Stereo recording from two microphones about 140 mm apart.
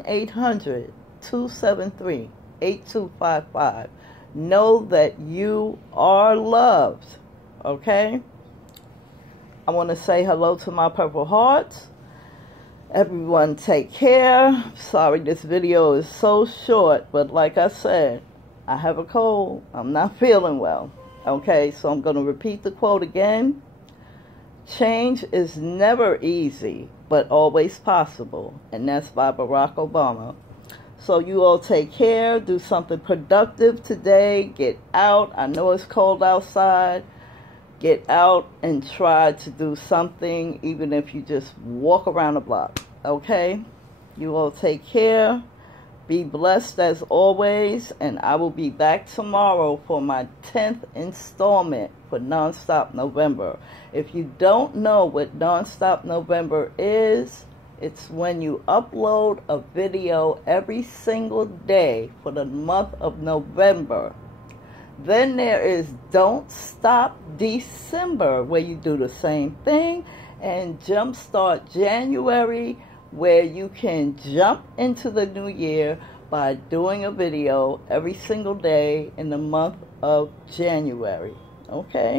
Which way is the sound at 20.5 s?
30° left (ahead or behind).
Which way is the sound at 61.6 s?
35° left (ahead or behind).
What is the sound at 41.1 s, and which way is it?
Speech, 30° left (ahead or behind).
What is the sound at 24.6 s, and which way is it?
Speech, 30° left (ahead or behind).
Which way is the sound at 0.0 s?
30° left (ahead or behind).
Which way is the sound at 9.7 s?
30° left (ahead or behind).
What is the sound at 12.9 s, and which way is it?
A woman's voice, 30° left (ahead or behind).